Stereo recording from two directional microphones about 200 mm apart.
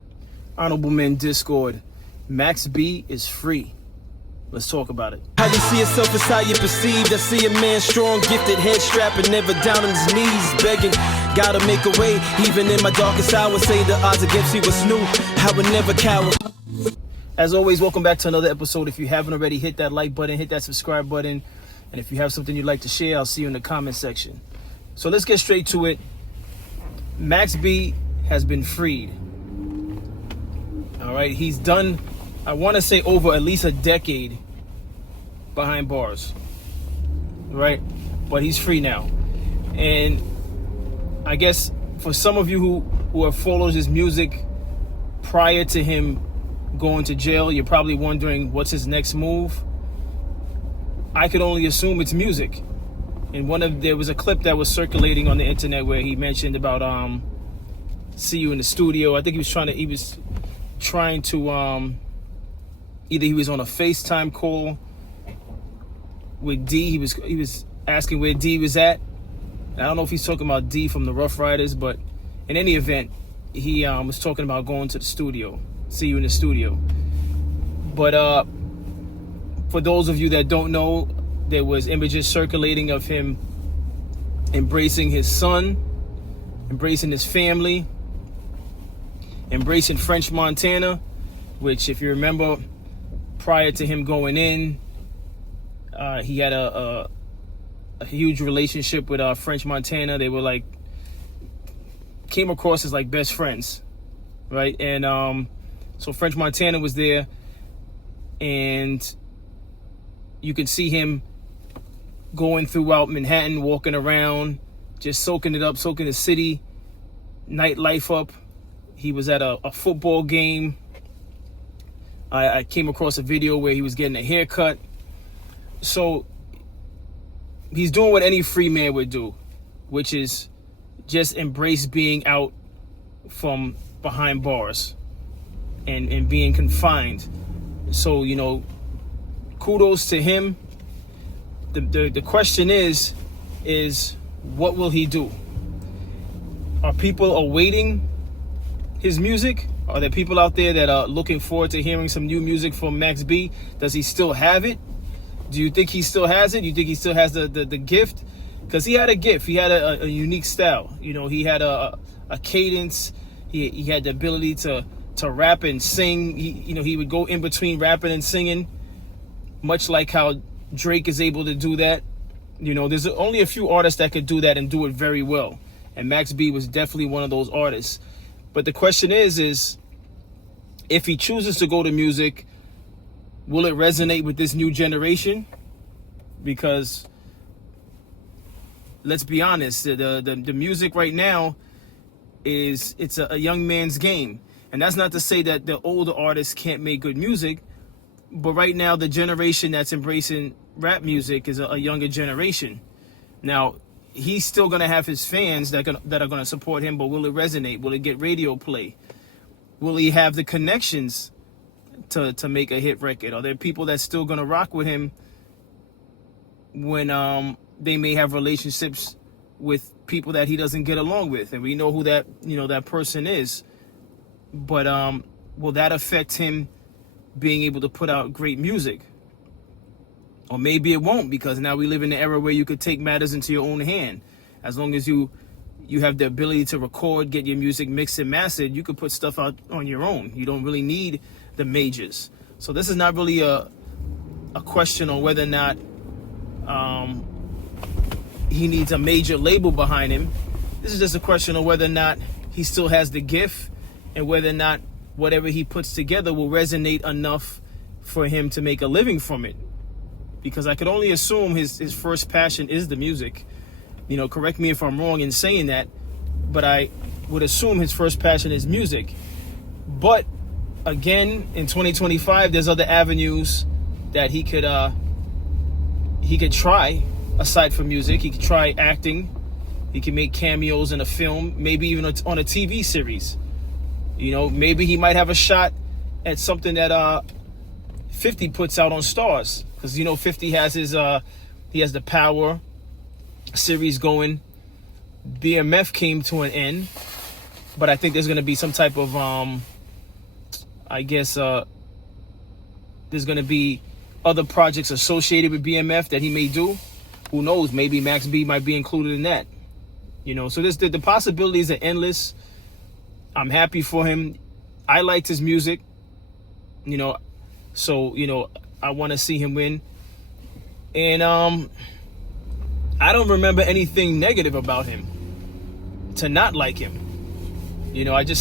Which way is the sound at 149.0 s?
30° left (ahead or behind).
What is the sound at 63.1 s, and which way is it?
Speech, 20° left (ahead or behind).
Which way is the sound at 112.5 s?
20° left (ahead or behind).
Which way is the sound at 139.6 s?
20° left (ahead or behind).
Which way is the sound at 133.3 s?
20° left (ahead or behind).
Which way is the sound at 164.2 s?
25° left (ahead or behind).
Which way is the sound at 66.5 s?
25° left (ahead or behind).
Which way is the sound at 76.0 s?
25° left (ahead or behind).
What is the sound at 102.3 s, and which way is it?
Speech, 20° left (ahead or behind).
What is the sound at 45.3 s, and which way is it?
Speech, 25° left (ahead or behind).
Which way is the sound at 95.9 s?
25° left (ahead or behind).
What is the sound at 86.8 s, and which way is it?
Speech, 25° left (ahead or behind).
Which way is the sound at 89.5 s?
25° left (ahead or behind).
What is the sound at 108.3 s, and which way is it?
Speech, 20° left (ahead or behind).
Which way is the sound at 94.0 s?
20° left (ahead or behind).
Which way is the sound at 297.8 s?
30° left (ahead or behind).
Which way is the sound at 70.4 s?
25° left (ahead or behind).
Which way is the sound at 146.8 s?
30° left (ahead or behind).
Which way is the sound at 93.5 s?
20° left (ahead or behind).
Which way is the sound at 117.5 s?
20° left (ahead or behind).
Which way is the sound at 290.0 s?
25° left (ahead or behind).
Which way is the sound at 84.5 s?
25° left (ahead or behind).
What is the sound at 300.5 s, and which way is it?
Speech, 30° left (ahead or behind).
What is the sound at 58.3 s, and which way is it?
Speech, 25° left (ahead or behind).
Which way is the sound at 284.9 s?
20° left (ahead or behind).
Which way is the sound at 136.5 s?
25° left (ahead or behind).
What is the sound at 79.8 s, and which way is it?
Speech, 30° left (ahead or behind).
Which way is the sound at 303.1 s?
25° left (ahead or behind).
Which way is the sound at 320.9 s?
25° left (ahead or behind).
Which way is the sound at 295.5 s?
30° left (ahead or behind).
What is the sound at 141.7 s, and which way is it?
Speech, 25° left (ahead or behind).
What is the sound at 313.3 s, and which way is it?
Speech, 25° left (ahead or behind).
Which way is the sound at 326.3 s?
30° left (ahead or behind).